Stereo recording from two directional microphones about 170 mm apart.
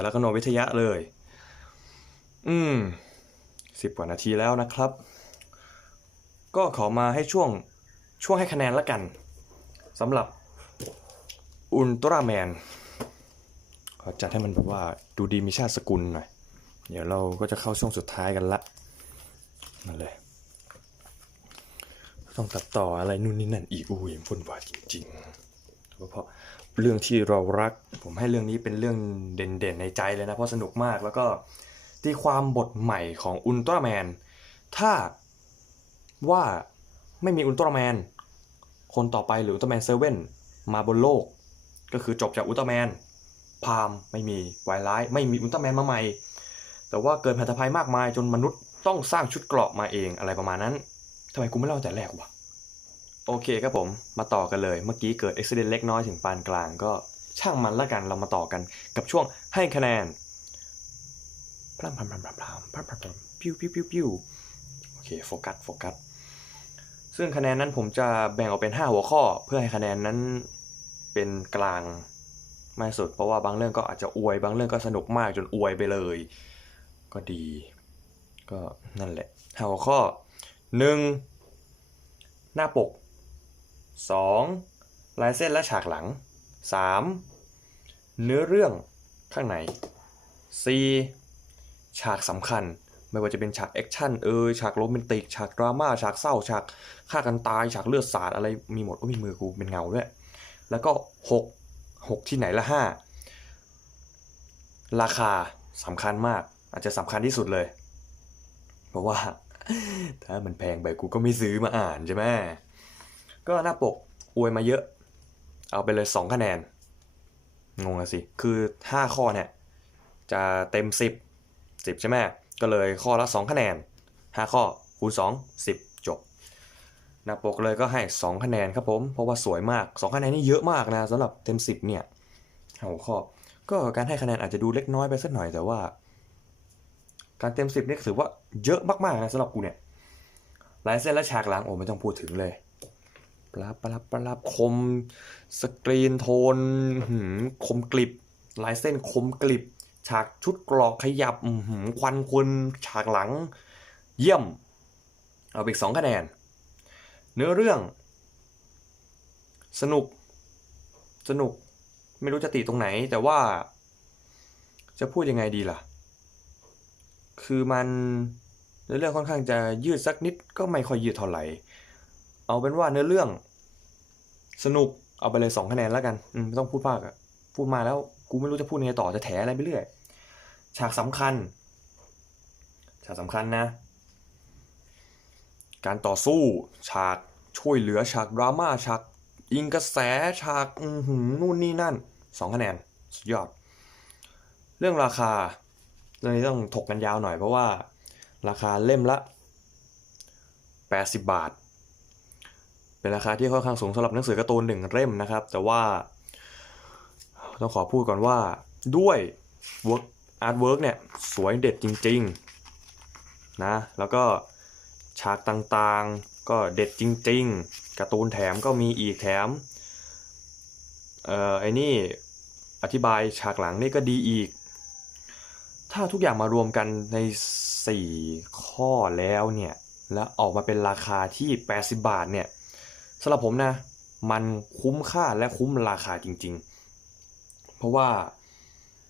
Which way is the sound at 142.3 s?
15° right (ahead or behind).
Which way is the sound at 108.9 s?
10° left (ahead or behind).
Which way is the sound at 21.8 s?
20° right (ahead or behind).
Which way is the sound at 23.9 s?
Centre (ahead or behind).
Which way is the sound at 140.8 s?
10° right (ahead or behind).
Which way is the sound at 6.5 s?
Centre (ahead or behind).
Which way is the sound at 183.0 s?
15° right (ahead or behind).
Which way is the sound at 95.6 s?
Centre (ahead or behind).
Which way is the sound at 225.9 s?
10° right (ahead or behind).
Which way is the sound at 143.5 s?
Centre (ahead or behind).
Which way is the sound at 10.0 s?
15° right (ahead or behind).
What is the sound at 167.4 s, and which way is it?
Speech, 5° left (ahead or behind).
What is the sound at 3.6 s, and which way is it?
Speech, centre (ahead or behind).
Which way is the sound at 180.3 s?
10° right (ahead or behind).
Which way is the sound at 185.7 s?
10° left (ahead or behind).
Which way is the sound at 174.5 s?
45° left (ahead or behind).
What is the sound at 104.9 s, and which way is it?
Speech, centre (ahead or behind).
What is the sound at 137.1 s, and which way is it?
Speech, 5° left (ahead or behind).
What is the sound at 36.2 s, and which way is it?
Speech, 20° left (ahead or behind).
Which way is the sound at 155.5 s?
10° right (ahead or behind).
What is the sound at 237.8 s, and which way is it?
Speech, 30° left (ahead or behind).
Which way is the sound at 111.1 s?
5° left (ahead or behind).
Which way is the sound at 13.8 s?
25° left (ahead or behind).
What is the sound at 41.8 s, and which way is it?
Speech, 10° left (ahead or behind).